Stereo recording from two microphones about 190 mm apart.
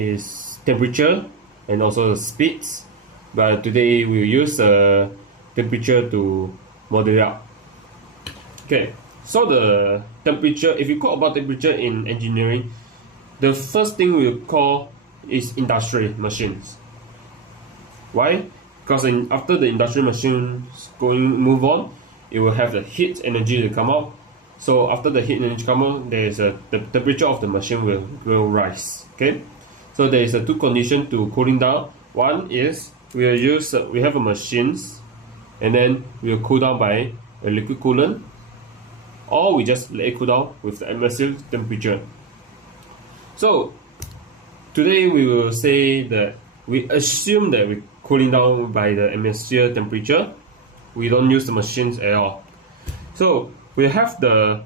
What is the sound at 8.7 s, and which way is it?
Speech, 45° right (ahead or behind).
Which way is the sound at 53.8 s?
50° right (ahead or behind).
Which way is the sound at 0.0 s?
45° right (ahead or behind).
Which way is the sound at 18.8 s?
50° right (ahead or behind).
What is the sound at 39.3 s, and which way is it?
Speech, 45° right (ahead or behind).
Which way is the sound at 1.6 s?
40° right (ahead or behind).